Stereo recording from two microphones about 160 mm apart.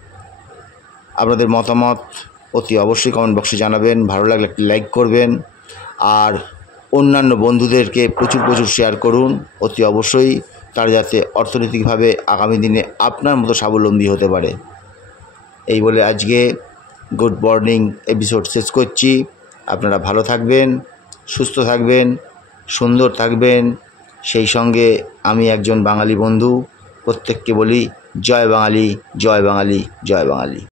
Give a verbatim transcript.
আপনাদের মতামত অতি অবশ্যই কমেন্ট বক্সে জানাবেন। ভালো লাগলে একটি লাইক করবেন, আর অন্যান্য বন্ধুদেরকে প্রচুর প্রচুর শেয়ার করুন অতি অবশ্যই, তারা যাতে অর্থনৈতিকভাবে আগামী দিনে আপনার মতো স্বাবলম্বী হতে পারে। এই বলে আজকে গুড মর্নিং এপিসোড শেষ করছি। আপনারা ভালো থাকবেন, সুস্থ থাকবেন, সুন্দর থাকবেন। সেই সঙ্গে আমি একজন বাঙালি বন্ধু, প্রত্যেককে বলি জয় বাঙালি, জয় বাঙালি, জয় বাঙালি।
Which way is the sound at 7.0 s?
45° left (ahead or behind).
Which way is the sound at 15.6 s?
50° left (ahead or behind).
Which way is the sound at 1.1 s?
60° left (ahead or behind).